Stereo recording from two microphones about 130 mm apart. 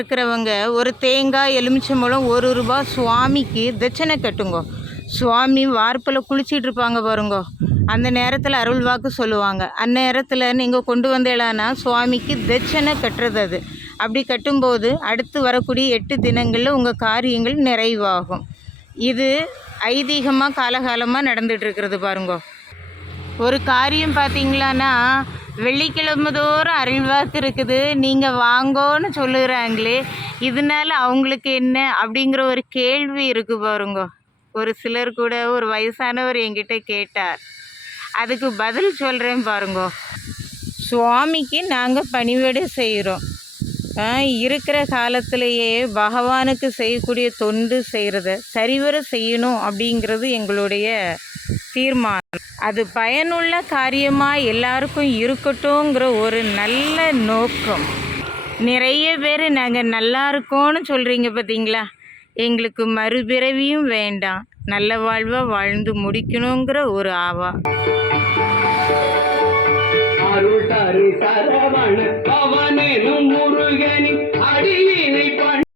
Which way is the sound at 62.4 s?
Centre (ahead or behind).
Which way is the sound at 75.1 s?
50° left (ahead or behind).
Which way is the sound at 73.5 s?
80° left.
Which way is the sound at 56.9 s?
Centre (ahead or behind).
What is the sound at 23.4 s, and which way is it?
Speech, centre (ahead or behind).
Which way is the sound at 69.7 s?
90° left.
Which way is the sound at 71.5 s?
80° left.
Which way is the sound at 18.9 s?
10° left (ahead or behind).